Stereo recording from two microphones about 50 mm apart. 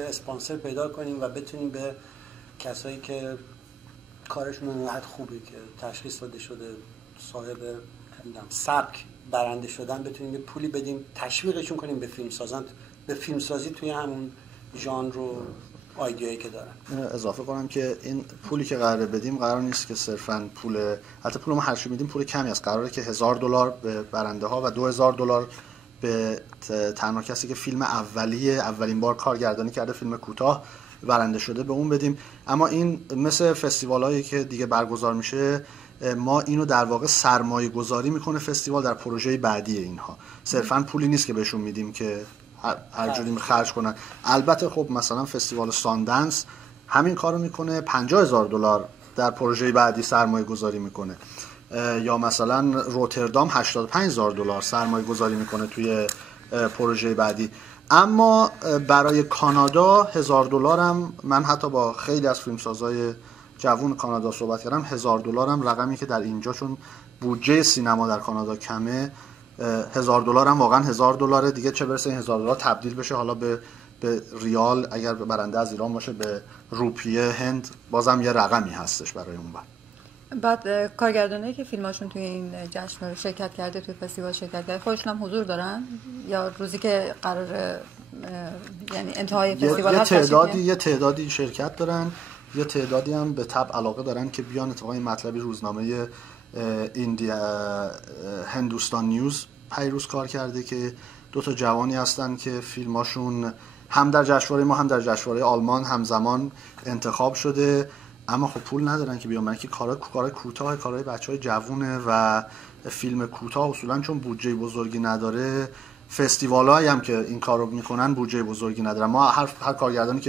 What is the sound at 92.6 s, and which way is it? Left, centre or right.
Mantra, left.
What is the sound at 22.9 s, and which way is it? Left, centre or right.
A man's voice, centre.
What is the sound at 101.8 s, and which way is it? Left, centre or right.
Speech, left.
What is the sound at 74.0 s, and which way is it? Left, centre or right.
A man's voice, left.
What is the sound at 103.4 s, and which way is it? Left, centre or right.
Speech, right.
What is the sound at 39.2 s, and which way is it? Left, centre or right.
A man's voice, right.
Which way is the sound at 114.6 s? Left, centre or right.
Centre.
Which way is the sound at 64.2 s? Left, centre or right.
Left.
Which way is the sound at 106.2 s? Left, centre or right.
Centre.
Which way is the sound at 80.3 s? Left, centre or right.
Right.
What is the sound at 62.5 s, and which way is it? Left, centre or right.
Speech, centre.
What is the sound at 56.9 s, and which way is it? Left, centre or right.
A man's voice, left.